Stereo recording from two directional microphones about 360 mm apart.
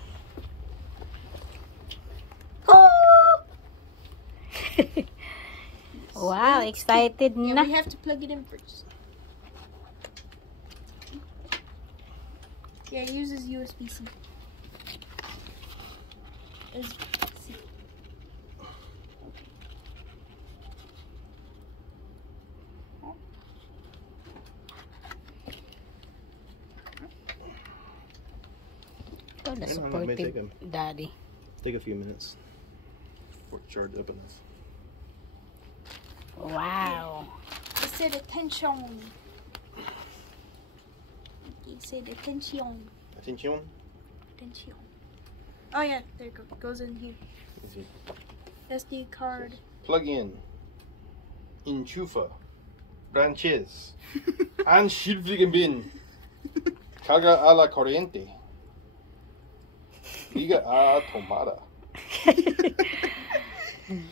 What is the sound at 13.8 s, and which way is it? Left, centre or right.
Speech, right.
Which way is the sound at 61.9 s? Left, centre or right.
Centre.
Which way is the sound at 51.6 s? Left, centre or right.
Right.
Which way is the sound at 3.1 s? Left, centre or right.
Centre.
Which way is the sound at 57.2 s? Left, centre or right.
Centre.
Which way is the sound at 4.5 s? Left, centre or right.
Centre.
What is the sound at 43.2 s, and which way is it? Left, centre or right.
Speech, centre.